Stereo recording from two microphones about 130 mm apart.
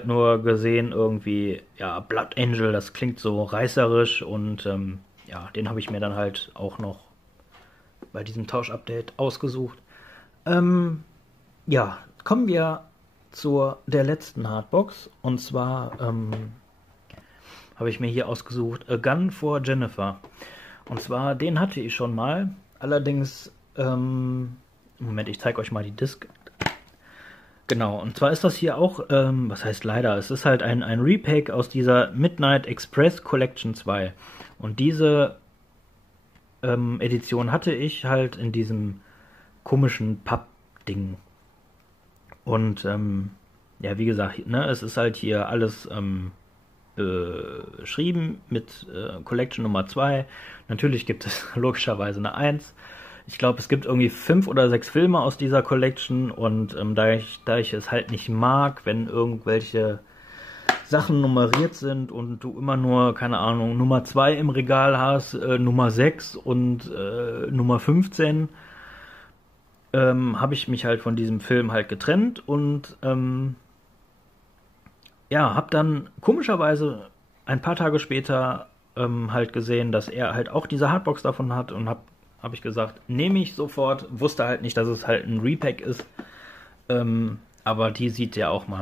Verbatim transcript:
nur gesehen irgendwie, ja, Blood Angel, das klingt so reißerisch und ähm, ja, den habe ich mir dann halt auch noch bei diesem Tauschupdate ausgesucht. Ähm, ja, kommen wir zur der letzten Hardbox und zwar ähm, habe ich mir hier ausgesucht A Gun for Jennifer. Und zwar, den hatte ich schon mal, allerdings, ähm, Moment, ich zeige euch mal die Disc. Genau, und zwar ist das hier auch, ähm, was heißt leider, es ist halt ein, ein Repack aus dieser Midnight Express Collection zwei. Und diese ähm, Edition hatte ich halt in diesem komischen Papp-Ding. Und, ähm, ja, wie gesagt, ne, es ist halt hier alles, ähm, beschrieben mit äh, Collection Nummer zwei. Natürlich gibt es logischerweise eine eins. Ich glaube, es gibt irgendwie fünf oder sechs Filme aus dieser Collection und ähm, da, ich, da ich es halt nicht mag, wenn irgendwelche Sachen nummeriert sind und du immer nur, keine Ahnung, Nummer zwei im Regal hast, äh, Nummer sechs und äh, Nummer fünfzehn, ähm, habe ich mich halt von diesem Film halt getrennt und ähm, ja, habe dann komischerweise ein paar Tage später ähm, halt gesehen, dass er halt auch diese Hardbox davon hat und habe hab ich gesagt, nehme ich sofort, wusste halt nicht, dass es halt ein Repack ist, ähm, aber die sieht ja auch mal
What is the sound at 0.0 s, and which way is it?
Speech, 10° left (ahead or behind).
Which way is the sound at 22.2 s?
15° left (ahead or behind).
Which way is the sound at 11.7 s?
25° left (ahead or behind).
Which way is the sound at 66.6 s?
10° left (ahead or behind).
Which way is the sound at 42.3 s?
20° left (ahead or behind).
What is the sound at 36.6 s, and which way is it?
Speech, 10° left (ahead or behind).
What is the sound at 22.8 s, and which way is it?
Speech, 30° left (ahead or behind).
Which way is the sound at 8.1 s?
5° right (ahead or behind).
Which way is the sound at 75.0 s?
10° left (ahead or behind).